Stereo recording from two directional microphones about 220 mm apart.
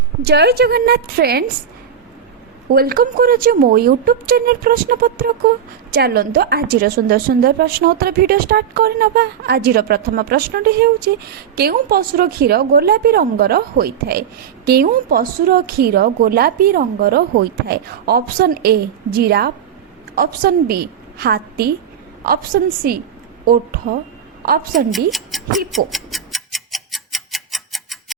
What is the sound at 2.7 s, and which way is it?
A woman's voice, 45° right (ahead or behind).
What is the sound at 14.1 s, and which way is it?
A woman's voice, 45° right (ahead or behind).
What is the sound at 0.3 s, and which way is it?
A woman's voice, 45° right (ahead or behind).